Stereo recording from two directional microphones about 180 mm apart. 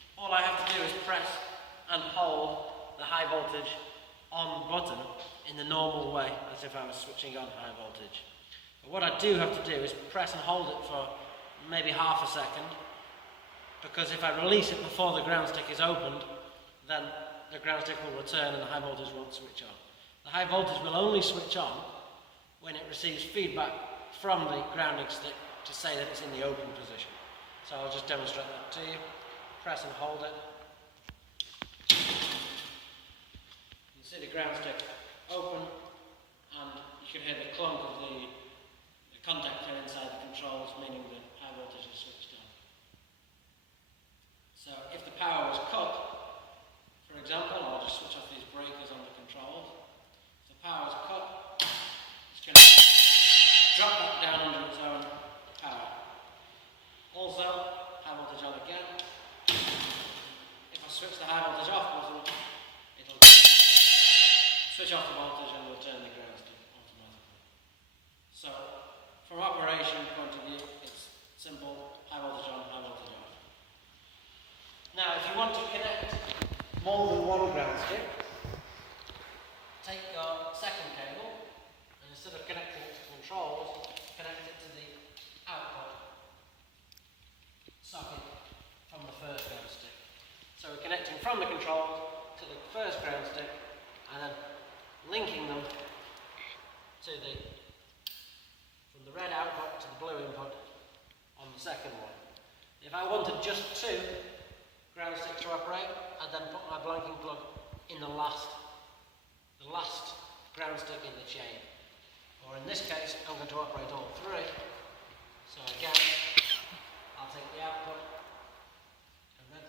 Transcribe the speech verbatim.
All I have to do is press and hold the high voltage on button in the normal way, as if I was switching on high voltage. But what I do have to do is press and hold it for maybe half a second, because if I release it before the ground stick is opened, then the ground stick will return and the high voltage won't switch on. The high voltage will only switch on when it receives feedback from the grounding stick to say that it's in the open position. So I'll just demonstrate that to you. Press and hold it. You can see the ground stick open, and you can hear the clunk of the, the contactor inside the controls, meaning the high voltage is switched on. So if the power was cut, for example, I'll just switch off these breakers on the controls. If the power is cut, it's going to drop that down under its own power. Also, high voltage on again. If I switch the high voltage off button, it'll switch off the voltage and will turn the ground stick automatically. So, from operation point of view, it's simple: high voltage on, high voltage off. Now, if you want to connect more than one ground stick, take your second cable and instead of connecting it to controls, connect it to the output socket from the first ground stick. So we're connecting from the controls to the first ground stick and then linking them to the from the red output to the blue input on the second one. If I wanted just two ground sticks to operate, I'd then put my blanking plug in the last the last ground stick in the chain. Or in this case, I'm going to operate all three. So again, I'll take the output and then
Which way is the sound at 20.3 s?
20° left (ahead or behind).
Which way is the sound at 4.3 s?
10° left (ahead or behind).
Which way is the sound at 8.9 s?
15° left (ahead or behind).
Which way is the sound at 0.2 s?
10° left (ahead or behind).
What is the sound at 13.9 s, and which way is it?
A man's voice, 15° left (ahead or behind).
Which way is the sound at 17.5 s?
15° left (ahead or behind).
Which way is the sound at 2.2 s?
10° left (ahead or behind).